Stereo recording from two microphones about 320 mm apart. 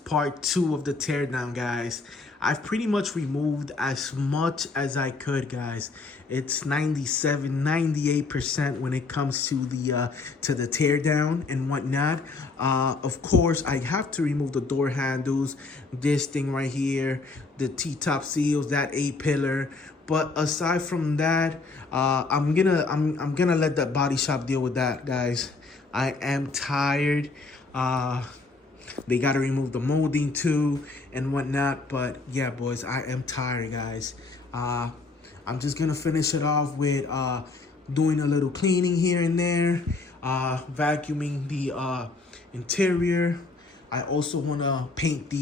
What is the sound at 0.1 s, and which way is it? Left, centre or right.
Speech, centre.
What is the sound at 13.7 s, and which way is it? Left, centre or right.
Speech, centre.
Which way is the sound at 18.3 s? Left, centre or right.
Centre.